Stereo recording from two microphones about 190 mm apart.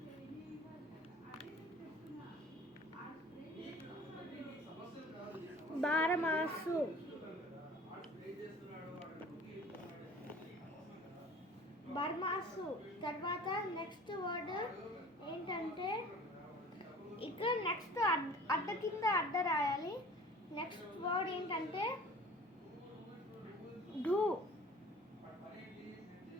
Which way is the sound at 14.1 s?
25° left (ahead or behind).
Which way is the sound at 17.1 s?
30° left (ahead or behind).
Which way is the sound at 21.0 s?
25° left (ahead or behind).